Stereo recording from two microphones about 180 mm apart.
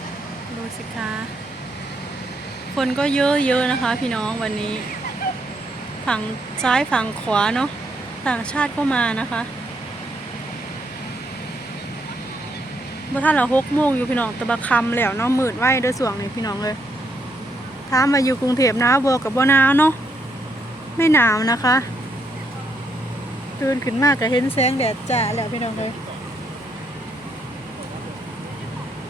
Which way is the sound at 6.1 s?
5° left (ahead or behind).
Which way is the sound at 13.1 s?
10° left (ahead or behind).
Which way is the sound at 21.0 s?
15° left (ahead or behind).